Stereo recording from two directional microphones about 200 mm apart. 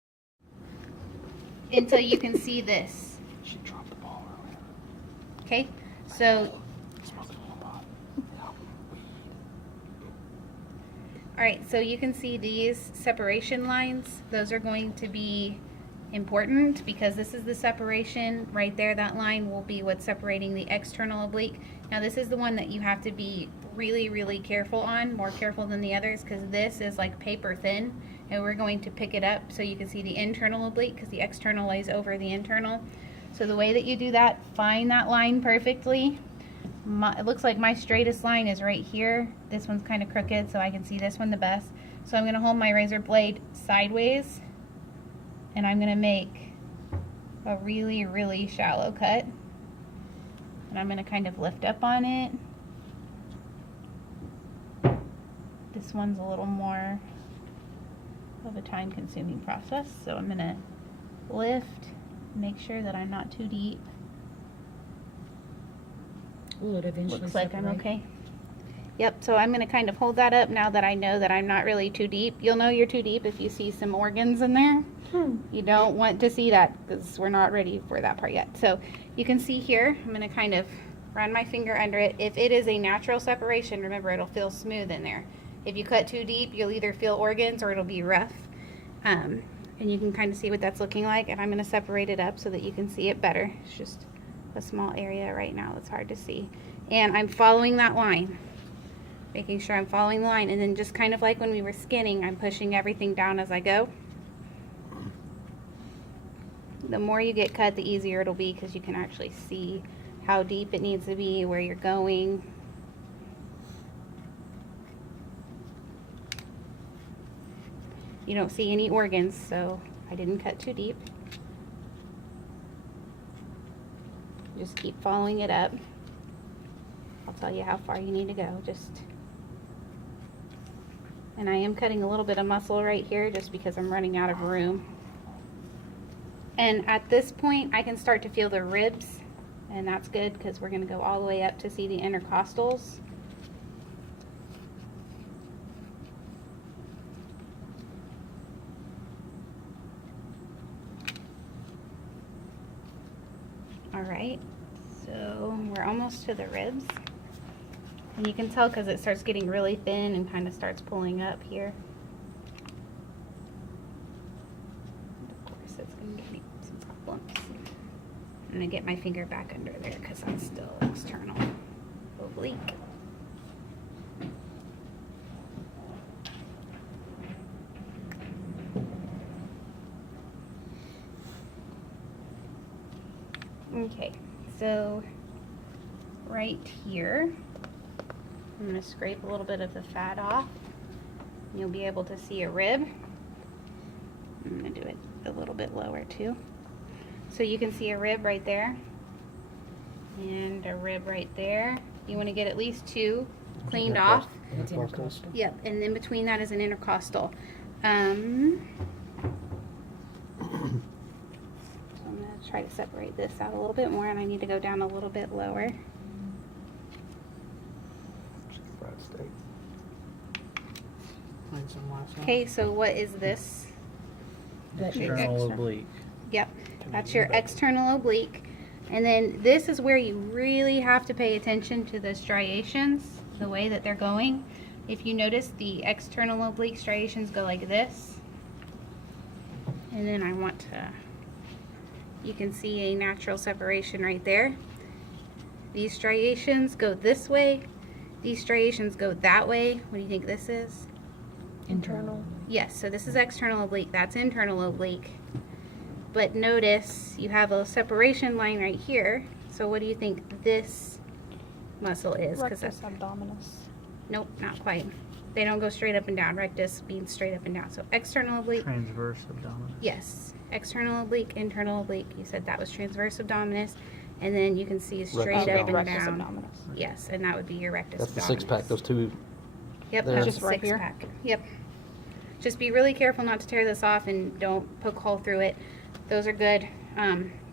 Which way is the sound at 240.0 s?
50° right (ahead or behind).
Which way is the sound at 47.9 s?
45° right (ahead or behind).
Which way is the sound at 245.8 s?
55° right (ahead or behind).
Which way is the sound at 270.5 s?
50° right (ahead or behind).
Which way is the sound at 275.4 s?
25° left (ahead or behind).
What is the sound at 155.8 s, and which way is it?
A woman's voice, 45° right (ahead or behind).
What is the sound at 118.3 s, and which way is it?
A woman's voice, 55° right (ahead or behind).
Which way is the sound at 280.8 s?
45° right (ahead or behind).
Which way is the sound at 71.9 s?
50° right (ahead or behind).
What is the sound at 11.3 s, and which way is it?
A woman's voice, 50° right (ahead or behind).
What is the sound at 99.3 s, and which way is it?
A woman's voice, 55° right (ahead or behind).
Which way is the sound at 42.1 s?
45° right (ahead or behind).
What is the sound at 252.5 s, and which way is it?
A woman's voice, 55° right (ahead or behind).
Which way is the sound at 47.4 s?
40° right (ahead or behind).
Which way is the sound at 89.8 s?
60° right (ahead or behind).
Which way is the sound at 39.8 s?
40° right (ahead or behind).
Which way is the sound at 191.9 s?
30° right (ahead or behind).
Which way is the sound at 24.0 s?
50° right (ahead or behind).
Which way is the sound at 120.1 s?
60° right (ahead or behind).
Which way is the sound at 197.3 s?
45° right (ahead or behind).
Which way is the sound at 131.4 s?
50° right (ahead or behind).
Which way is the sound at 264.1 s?
55° right (ahead or behind).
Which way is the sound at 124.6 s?
55° right (ahead or behind).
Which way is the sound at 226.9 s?
40° right (ahead or behind).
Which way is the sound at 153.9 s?
40° right (ahead or behind).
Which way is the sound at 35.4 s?
40° right (ahead or behind).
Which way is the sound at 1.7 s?
45° right (ahead or behind).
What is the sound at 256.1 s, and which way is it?
A woman's voice, 55° right (ahead or behind).